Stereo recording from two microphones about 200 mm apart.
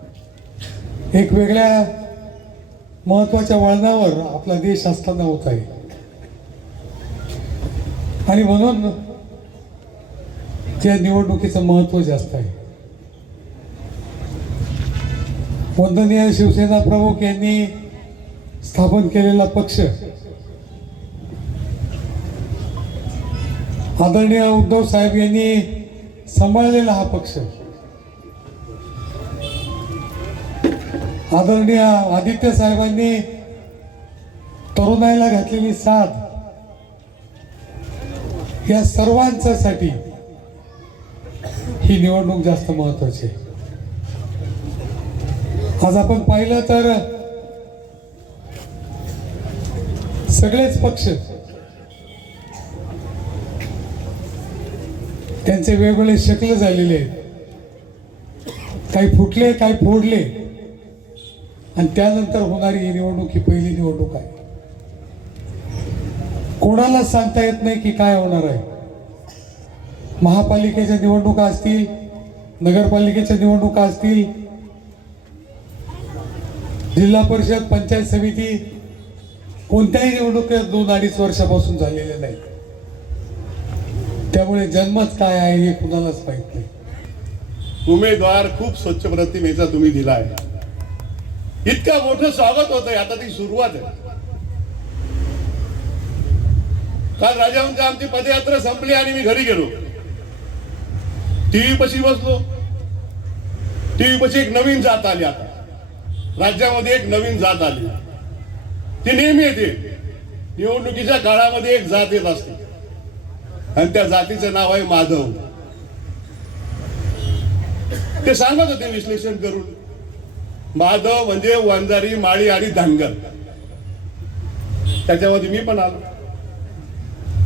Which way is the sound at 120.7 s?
50° right (ahead or behind).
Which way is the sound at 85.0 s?
45° right (ahead or behind).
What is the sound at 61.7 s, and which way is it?
A man's voice, 45° right (ahead or behind).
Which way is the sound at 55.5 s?
45° right (ahead or behind).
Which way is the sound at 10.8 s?
45° right (ahead or behind).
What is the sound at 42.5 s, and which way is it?
A man's voice, 45° right (ahead or behind).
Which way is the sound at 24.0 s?
45° right (ahead or behind).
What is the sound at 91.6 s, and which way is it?
A man's voice, 50° right (ahead or behind).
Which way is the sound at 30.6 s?
55° left (ahead or behind).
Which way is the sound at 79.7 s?
45° right (ahead or behind).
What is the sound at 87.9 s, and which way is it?
A man's voice, 50° right (ahead or behind).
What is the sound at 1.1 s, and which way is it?
A man's voice, 45° right (ahead or behind).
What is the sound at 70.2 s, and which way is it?
A man's voice, 45° right (ahead or behind).